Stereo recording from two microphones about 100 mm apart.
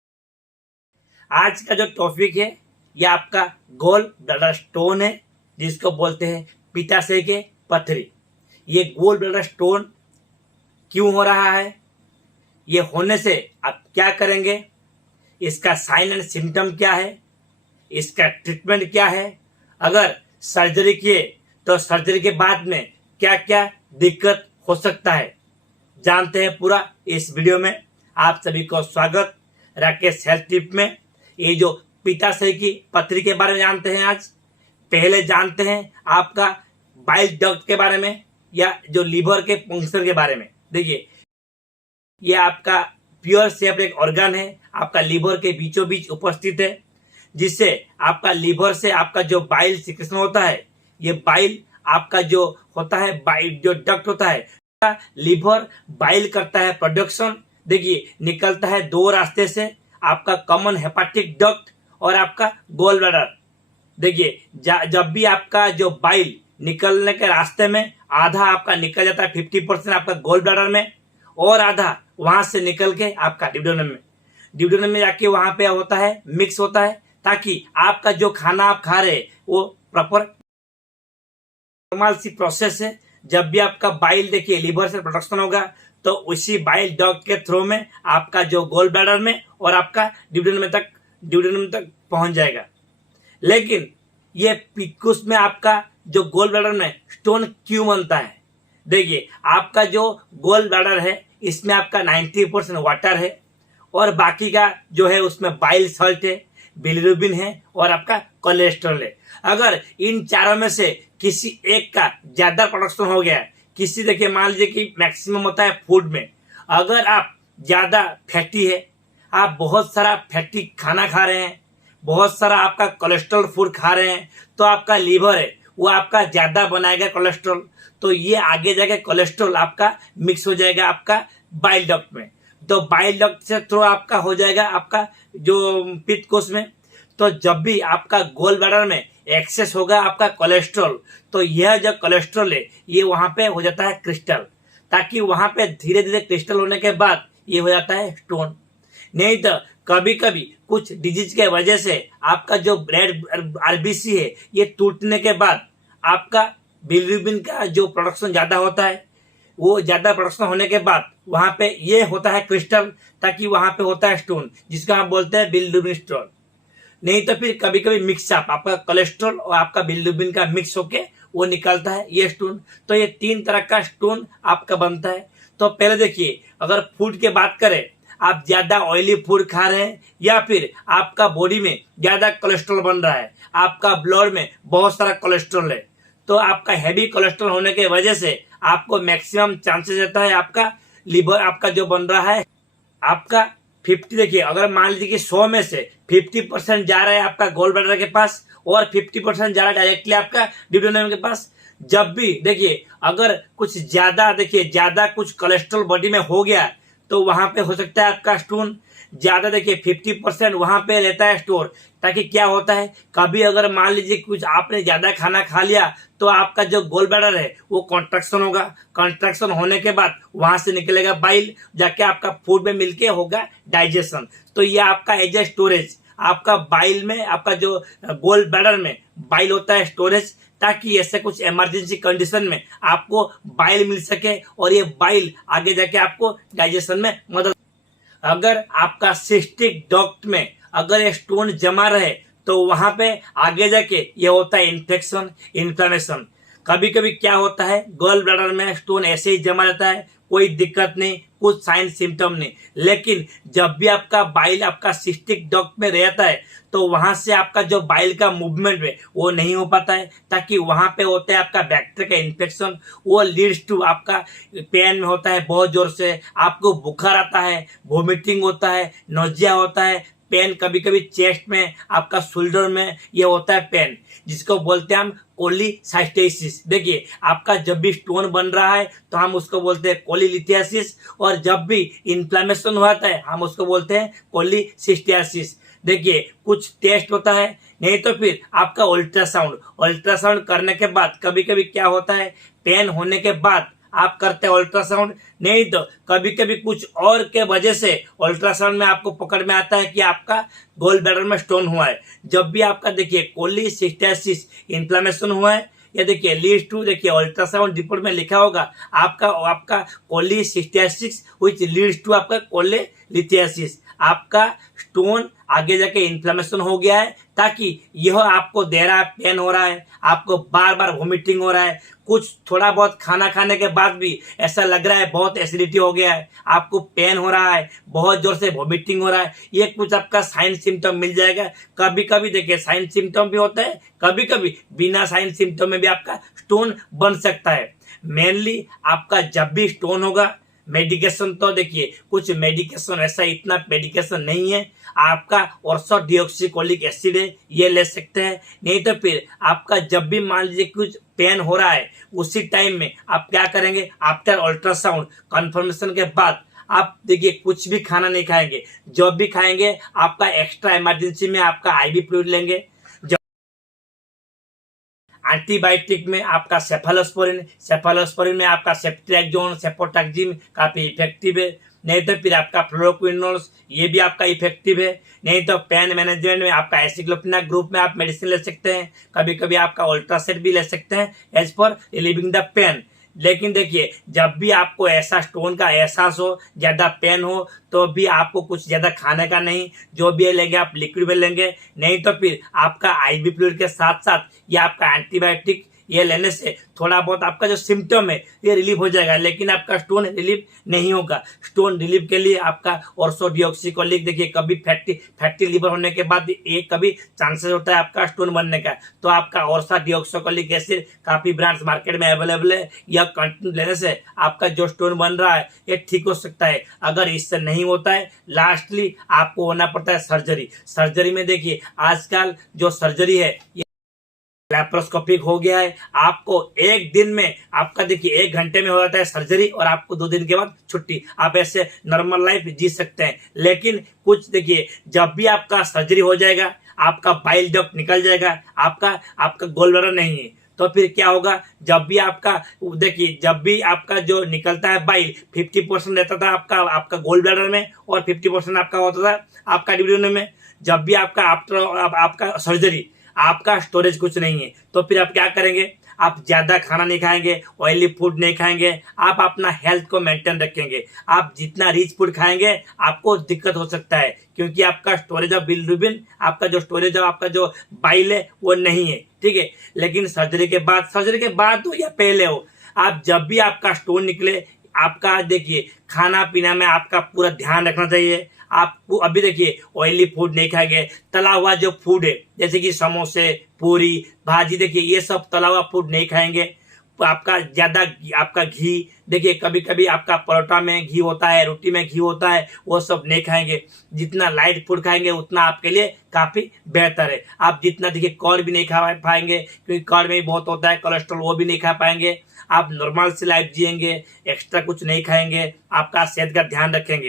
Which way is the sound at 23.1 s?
25° left (ahead or behind).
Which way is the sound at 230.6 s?
25° left (ahead or behind).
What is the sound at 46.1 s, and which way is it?
A man's voice, 25° left (ahead or behind).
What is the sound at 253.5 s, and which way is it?
Speech, 30° left (ahead or behind).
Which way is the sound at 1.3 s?
30° left (ahead or behind).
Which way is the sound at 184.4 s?
25° left (ahead or behind).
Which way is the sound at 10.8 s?
30° left (ahead or behind).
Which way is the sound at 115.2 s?
30° left (ahead or behind).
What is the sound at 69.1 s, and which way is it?
Speech, 30° left (ahead or behind).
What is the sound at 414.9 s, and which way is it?
Speech, 30° left (ahead or behind).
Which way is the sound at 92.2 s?
30° left (ahead or behind).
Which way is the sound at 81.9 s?
30° left (ahead or behind).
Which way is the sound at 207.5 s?
30° left (ahead or behind).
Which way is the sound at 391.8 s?
30° left (ahead or behind).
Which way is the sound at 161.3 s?
30° left (ahead or behind).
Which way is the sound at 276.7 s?
35° left (ahead or behind).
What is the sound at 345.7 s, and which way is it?
A man's voice, 30° left (ahead or behind).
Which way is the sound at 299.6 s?
30° left (ahead or behind).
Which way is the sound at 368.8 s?
30° left (ahead or behind).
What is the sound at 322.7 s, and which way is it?
Speech, 30° left (ahead or behind).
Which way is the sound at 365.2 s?
30° left (ahead or behind).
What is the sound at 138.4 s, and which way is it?
Speech, 30° left (ahead or behind).